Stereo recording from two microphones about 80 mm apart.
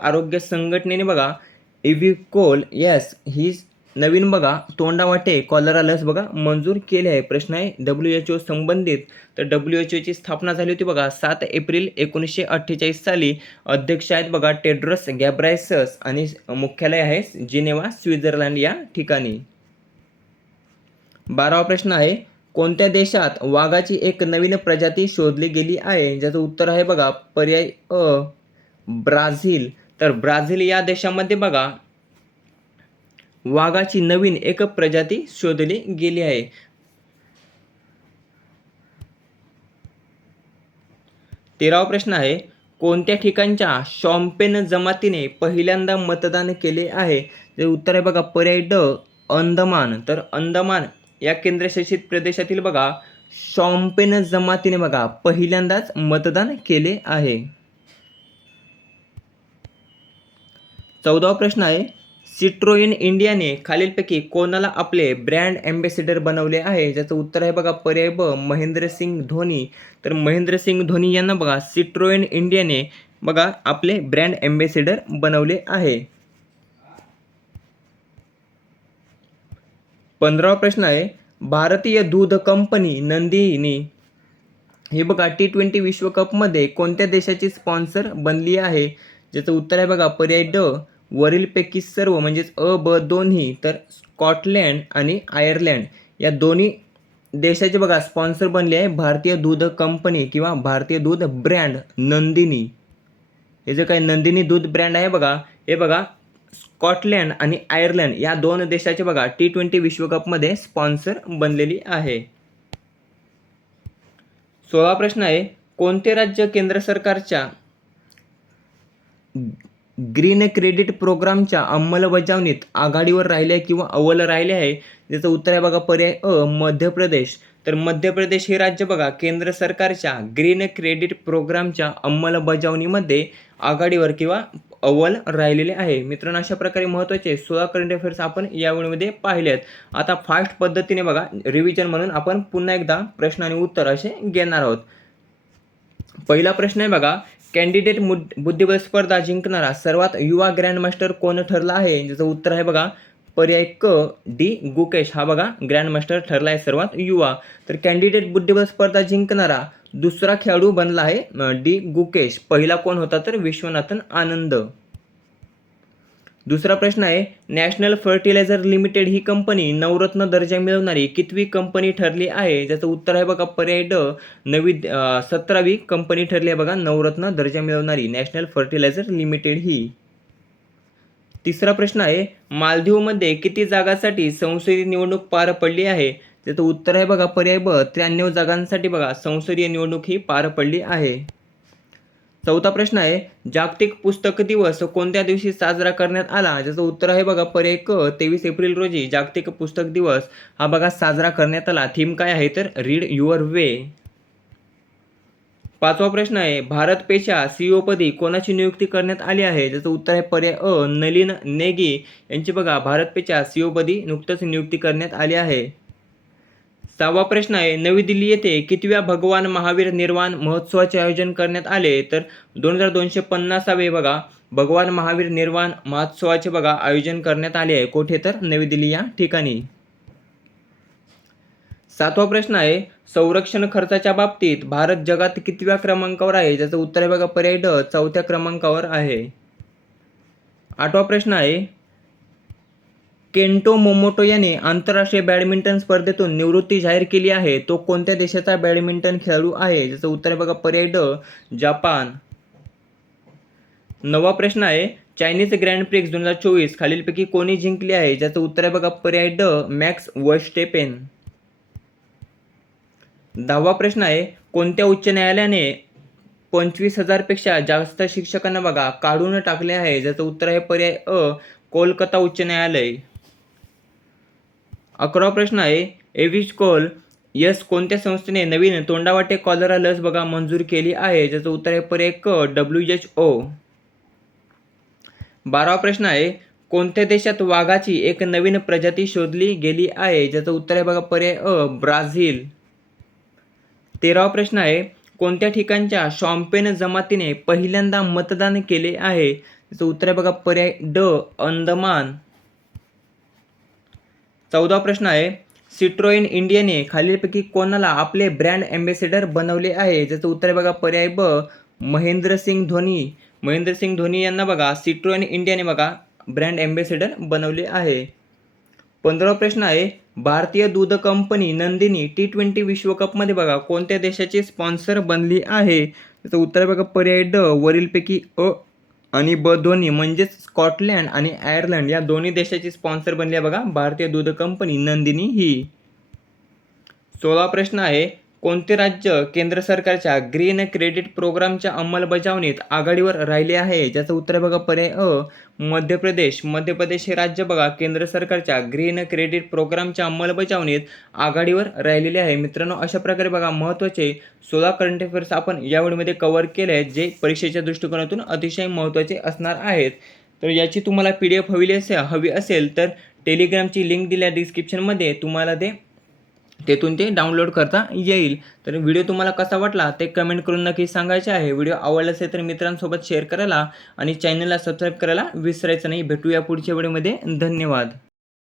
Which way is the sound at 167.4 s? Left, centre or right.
Centre.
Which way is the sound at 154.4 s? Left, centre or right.
Left.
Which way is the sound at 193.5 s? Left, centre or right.
Left.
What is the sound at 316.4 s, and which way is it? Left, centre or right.
Speech, left.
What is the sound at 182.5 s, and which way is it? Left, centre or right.
Speech, centre.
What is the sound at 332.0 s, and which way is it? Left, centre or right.
Speech, centre.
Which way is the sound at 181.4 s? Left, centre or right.
Left.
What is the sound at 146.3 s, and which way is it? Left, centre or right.
Speech, left.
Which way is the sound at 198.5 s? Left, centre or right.
Centre.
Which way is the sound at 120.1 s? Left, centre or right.
Left.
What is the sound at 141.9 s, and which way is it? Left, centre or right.
Speech, left.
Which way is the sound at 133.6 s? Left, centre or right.
Centre.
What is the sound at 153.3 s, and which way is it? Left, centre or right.
Speech, left.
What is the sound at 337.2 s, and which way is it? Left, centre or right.
Speech, centre.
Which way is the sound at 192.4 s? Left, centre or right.
Left.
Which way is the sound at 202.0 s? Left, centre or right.
Centre.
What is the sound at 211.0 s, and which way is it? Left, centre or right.
Speech, left.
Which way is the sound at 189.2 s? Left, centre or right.
Centre.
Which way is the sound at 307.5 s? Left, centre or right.
Left.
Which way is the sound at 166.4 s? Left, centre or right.
Left.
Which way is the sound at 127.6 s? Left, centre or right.
Centre.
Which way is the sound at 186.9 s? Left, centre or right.
Left.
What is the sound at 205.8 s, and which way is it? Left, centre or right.
Speech, left.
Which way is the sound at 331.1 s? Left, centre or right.
Left.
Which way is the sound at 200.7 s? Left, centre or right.
Left.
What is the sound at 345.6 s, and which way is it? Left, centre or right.
Speech, left.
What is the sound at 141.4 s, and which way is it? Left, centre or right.
Speech, left.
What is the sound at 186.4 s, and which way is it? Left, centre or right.
A man's voice, left.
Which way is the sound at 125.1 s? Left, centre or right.
Left.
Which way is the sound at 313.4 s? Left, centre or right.
Centre.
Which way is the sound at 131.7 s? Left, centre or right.
Centre.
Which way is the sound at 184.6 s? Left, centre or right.
Centre.